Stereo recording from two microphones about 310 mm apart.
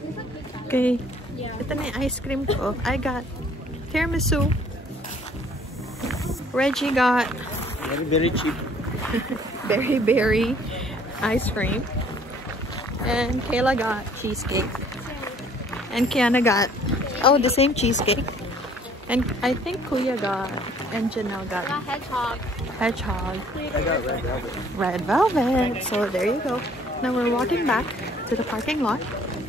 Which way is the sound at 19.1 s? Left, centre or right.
Centre.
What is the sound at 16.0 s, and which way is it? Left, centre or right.
Speech, centre.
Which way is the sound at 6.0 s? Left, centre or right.
Centre.